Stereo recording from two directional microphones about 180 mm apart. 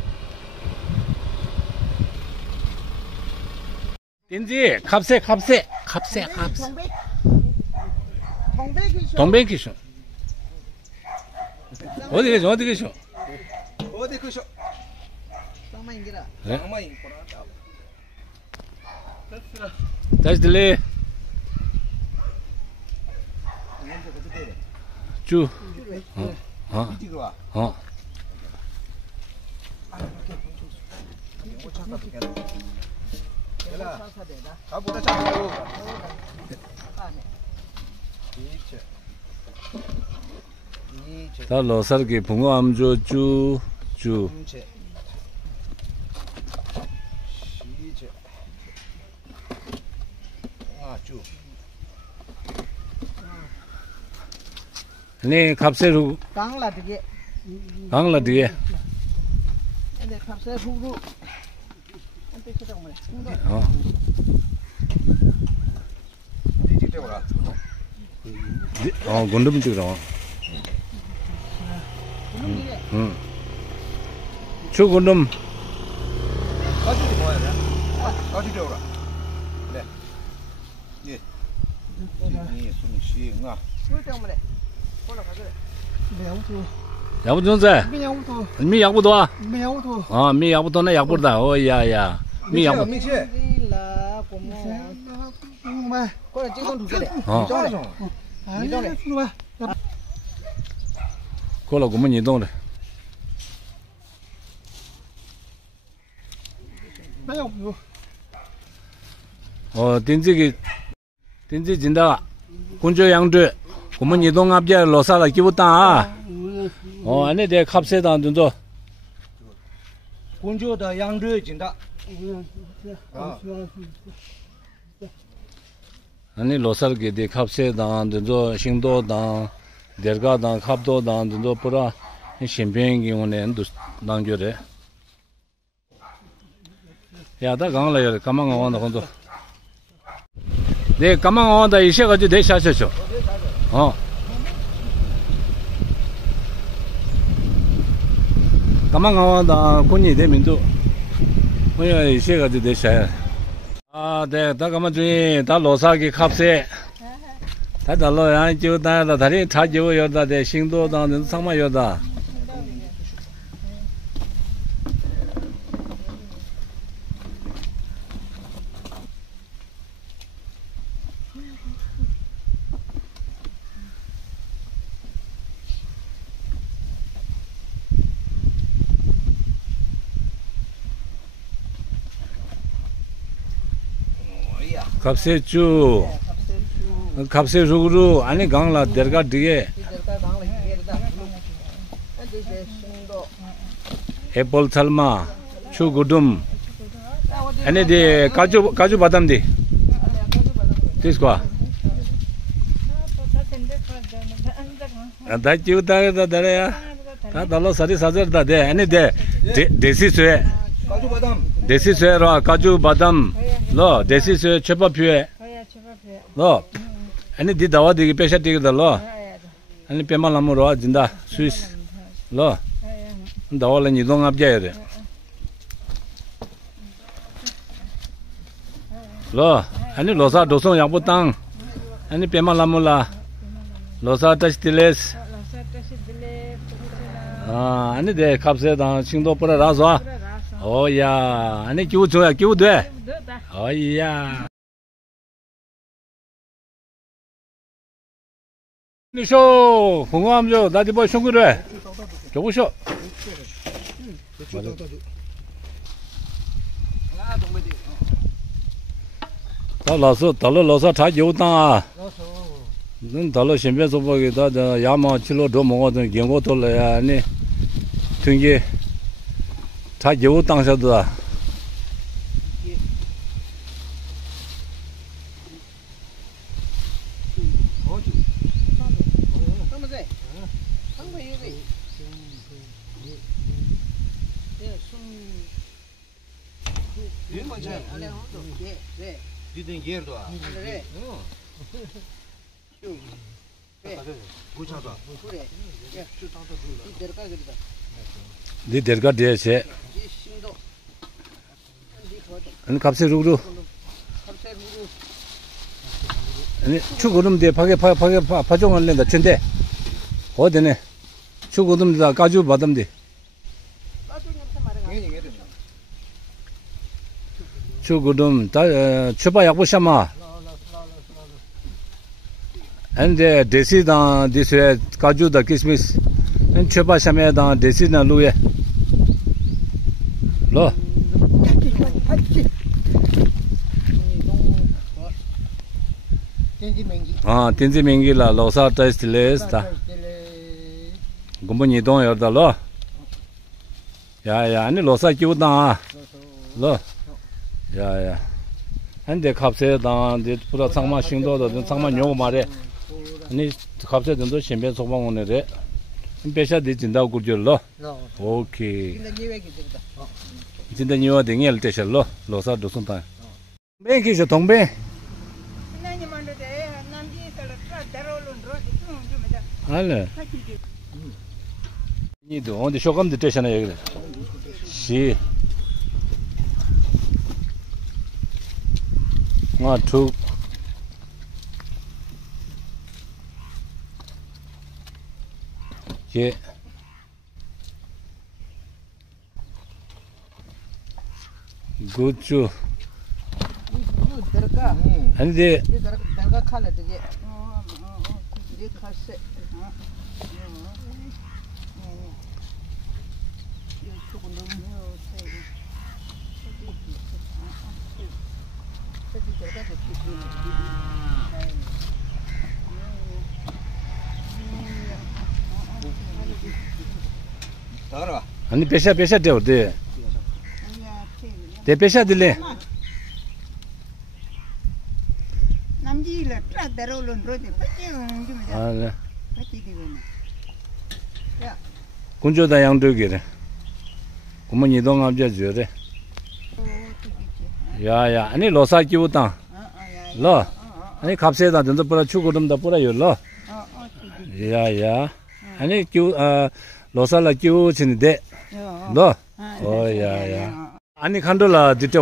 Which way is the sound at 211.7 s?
10° right (ahead or behind).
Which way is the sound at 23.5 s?
45° right (ahead or behind).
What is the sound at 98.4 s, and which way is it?
Speech, 50° right (ahead or behind).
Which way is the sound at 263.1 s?
10° right (ahead or behind).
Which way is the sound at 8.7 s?
20° right (ahead or behind).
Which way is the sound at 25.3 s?
10° right (ahead or behind).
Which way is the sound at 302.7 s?
15° right (ahead or behind).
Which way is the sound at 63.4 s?
10° right (ahead or behind).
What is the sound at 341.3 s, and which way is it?
A man's voice, 10° right (ahead or behind).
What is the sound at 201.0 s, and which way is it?
Speech, 5° right (ahead or behind).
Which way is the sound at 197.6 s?
5° right (ahead or behind).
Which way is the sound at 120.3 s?
5° left (ahead or behind).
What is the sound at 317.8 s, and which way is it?
Speech, 15° right (ahead or behind).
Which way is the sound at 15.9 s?
20° left (ahead or behind).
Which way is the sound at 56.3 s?
15° left (ahead or behind).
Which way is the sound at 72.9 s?
15° right (ahead or behind).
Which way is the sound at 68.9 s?
15° right (ahead or behind).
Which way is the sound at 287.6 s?
Centre (ahead or behind).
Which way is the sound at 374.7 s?
5° right (ahead or behind).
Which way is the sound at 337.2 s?
10° right (ahead or behind).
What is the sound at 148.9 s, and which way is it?
Speech, 10° right (ahead or behind).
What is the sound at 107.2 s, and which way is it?
Speech, 10° right (ahead or behind).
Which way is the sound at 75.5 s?
35° right (ahead or behind).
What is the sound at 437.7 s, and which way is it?
Speech, 5° right (ahead or behind).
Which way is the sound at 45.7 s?
5° right (ahead or behind).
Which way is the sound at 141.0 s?
5° right (ahead or behind).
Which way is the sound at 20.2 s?
5° right (ahead or behind).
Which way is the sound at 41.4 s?
10° right (ahead or behind).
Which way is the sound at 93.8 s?
45° left (ahead or behind).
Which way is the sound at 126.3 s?
Centre (ahead or behind).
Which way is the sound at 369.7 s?
5° right (ahead or behind).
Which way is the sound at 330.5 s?
20° right (ahead or behind).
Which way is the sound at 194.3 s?
10° right (ahead or behind).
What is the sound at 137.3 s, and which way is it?
A man's voice, 5° right (ahead or behind).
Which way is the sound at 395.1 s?
15° right (ahead or behind).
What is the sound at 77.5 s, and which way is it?
Vehicle, 45° left (ahead or behind).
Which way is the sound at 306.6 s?
15° right (ahead or behind).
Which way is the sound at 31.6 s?
5° right (ahead or behind).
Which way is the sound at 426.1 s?
45° right (ahead or behind).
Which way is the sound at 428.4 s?
15° right (ahead or behind).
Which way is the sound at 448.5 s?
5° right (ahead or behind).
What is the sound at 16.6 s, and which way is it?
Speech, 35° left (ahead or behind).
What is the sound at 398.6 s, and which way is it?
Speech, 5° left (ahead or behind).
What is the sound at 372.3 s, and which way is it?
Speech, centre (ahead or behind).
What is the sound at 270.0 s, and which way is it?
Speech, 10° right (ahead or behind).